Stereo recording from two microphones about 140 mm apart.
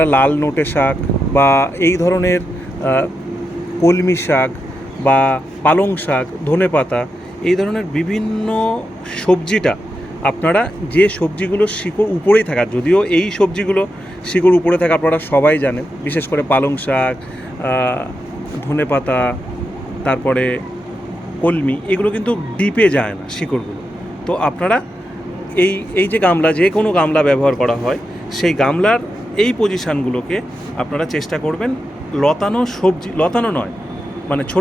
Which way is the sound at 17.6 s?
15° left (ahead or behind).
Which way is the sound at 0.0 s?
15° left (ahead or behind).